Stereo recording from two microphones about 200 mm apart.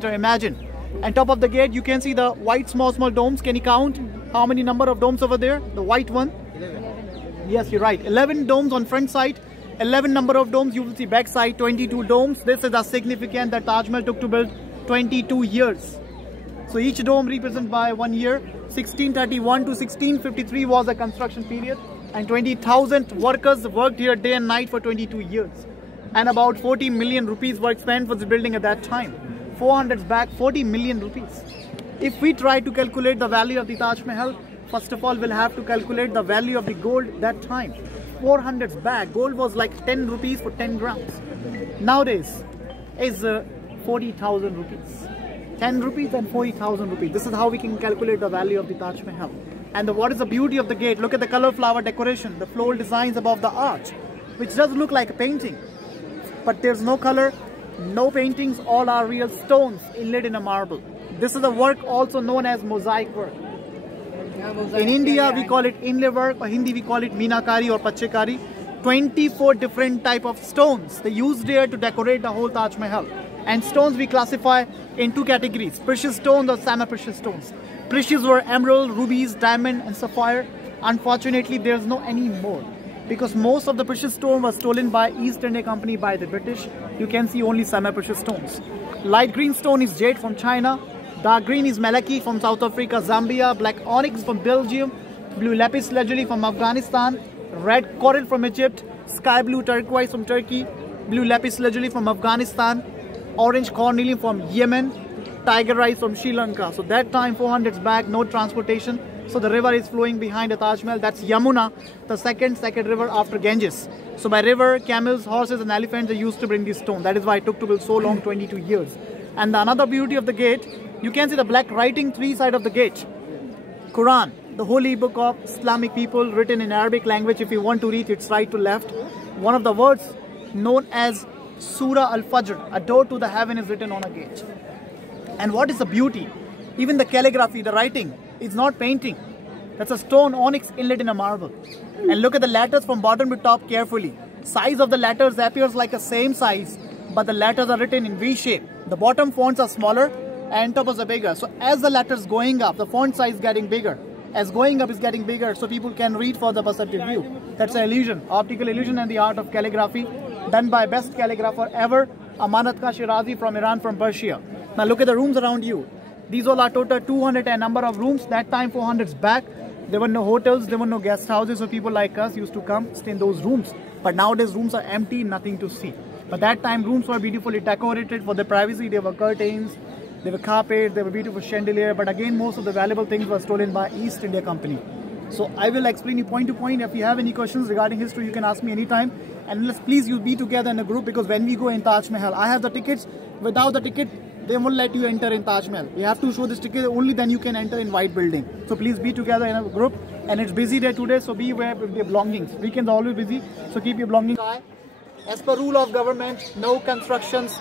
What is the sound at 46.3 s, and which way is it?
A man's voice, 5° right (ahead or behind).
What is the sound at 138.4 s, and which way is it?
A man's voice, 10° right (ahead or behind).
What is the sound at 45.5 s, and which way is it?
Speech, 5° right (ahead or behind).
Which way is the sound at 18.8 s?
10° right (ahead or behind).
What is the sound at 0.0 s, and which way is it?
Speech, centre (ahead or behind).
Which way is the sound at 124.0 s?
10° right (ahead or behind).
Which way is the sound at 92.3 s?
5° right (ahead or behind).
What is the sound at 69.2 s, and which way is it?
Speech, centre (ahead or behind).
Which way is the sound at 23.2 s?
Centre (ahead or behind).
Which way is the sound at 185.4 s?
20° right (ahead or behind).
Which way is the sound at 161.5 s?
10° right (ahead or behind).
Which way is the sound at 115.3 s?
Centre (ahead or behind).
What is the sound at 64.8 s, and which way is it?
A man's voice, 15° right (ahead or behind).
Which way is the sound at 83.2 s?
5° right (ahead or behind).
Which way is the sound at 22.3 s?
Centre (ahead or behind).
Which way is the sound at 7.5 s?
Centre (ahead or behind).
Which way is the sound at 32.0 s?
5° right (ahead or behind).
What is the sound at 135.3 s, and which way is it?
A man's voice, 5° right (ahead or behind).